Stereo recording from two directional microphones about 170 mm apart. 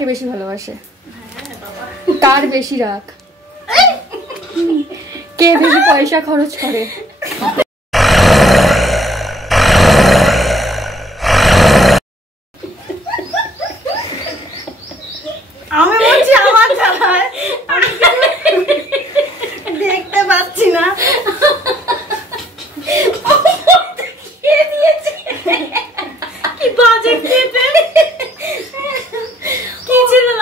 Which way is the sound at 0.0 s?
20° right (ahead or behind).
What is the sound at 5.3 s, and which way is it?
Speech, 20° right (ahead or behind).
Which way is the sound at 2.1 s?
20° right (ahead or behind).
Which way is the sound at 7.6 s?
Centre (ahead or behind).